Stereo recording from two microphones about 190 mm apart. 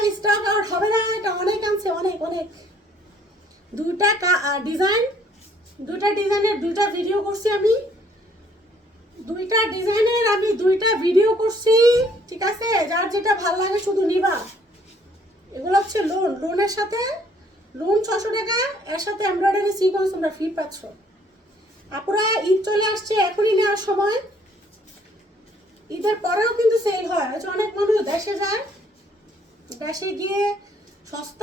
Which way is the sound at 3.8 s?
15° right (ahead or behind).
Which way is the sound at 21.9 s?
20° right (ahead or behind).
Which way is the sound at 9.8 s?
20° right (ahead or behind).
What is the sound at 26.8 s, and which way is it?
A woman's voice, 20° right (ahead or behind).